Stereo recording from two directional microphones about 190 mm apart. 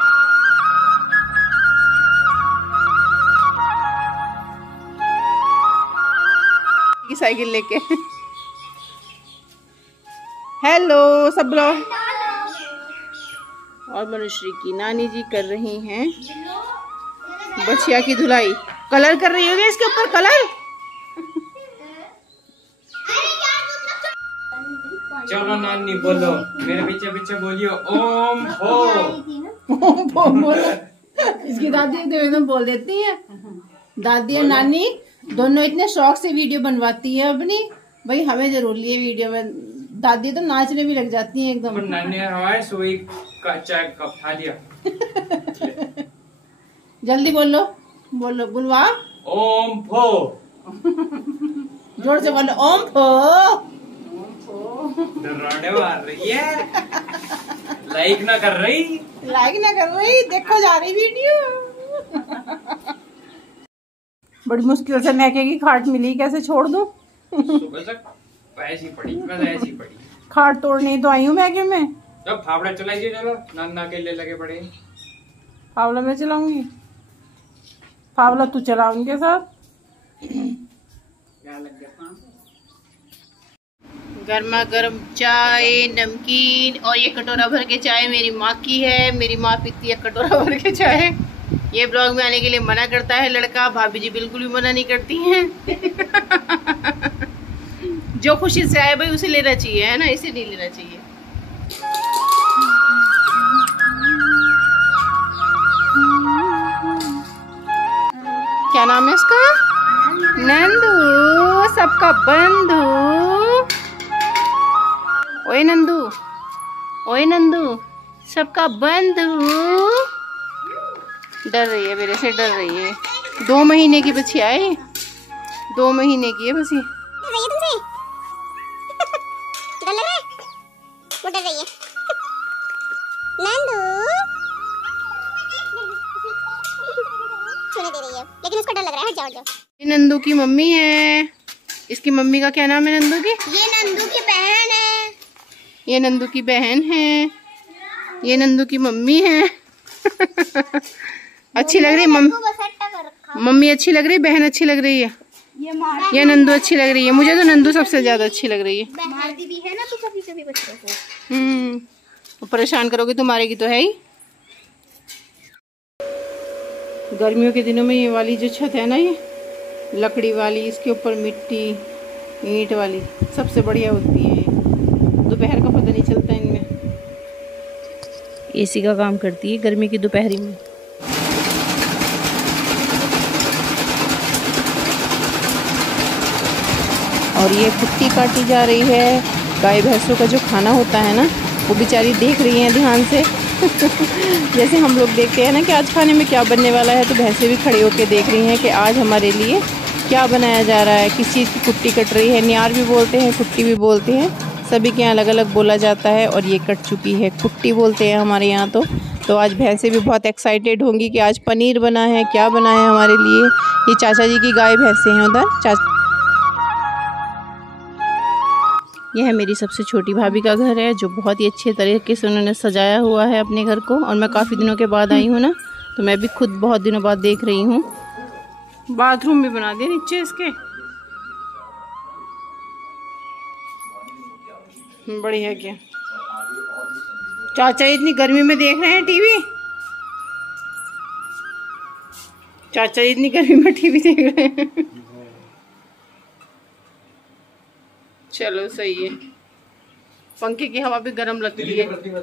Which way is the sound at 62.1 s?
30° right (ahead or behind).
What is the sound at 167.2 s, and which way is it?
Speech, 10° right (ahead or behind).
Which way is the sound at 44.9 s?
30° right (ahead or behind).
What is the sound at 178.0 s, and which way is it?
Speech, centre (ahead or behind).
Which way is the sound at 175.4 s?
Centre (ahead or behind).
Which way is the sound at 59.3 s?
30° right (ahead or behind).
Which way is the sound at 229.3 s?
5° right (ahead or behind).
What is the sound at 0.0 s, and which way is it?
Flute, centre (ahead or behind).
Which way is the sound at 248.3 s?
5° right (ahead or behind).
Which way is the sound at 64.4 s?
10° right (ahead or behind).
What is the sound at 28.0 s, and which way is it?
Speech, centre (ahead or behind).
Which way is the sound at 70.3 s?
15° right (ahead or behind).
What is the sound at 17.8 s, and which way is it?
A woman's voice, centre (ahead or behind).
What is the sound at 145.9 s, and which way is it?
Speech, centre (ahead or behind).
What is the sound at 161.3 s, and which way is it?
Hoot, 5° left (ahead or behind).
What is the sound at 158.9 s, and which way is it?
A child's voice, 60° right (ahead or behind).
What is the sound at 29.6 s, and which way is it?
A woman's voice, 25° right (ahead or behind).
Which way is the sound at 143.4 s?
55° right (ahead or behind).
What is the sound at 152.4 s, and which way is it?
A child's voice, 25° right (ahead or behind).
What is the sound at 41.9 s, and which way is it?
Speech, 10° right (ahead or behind).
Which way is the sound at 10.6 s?
Centre (ahead or behind).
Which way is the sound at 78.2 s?
15° right (ahead or behind).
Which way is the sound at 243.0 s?
10° right (ahead or behind).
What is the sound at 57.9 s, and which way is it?
A woman's voice, 10° right (ahead or behind).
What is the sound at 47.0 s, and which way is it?
Speech, 30° right (ahead or behind).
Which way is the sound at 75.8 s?
15° right (ahead or behind).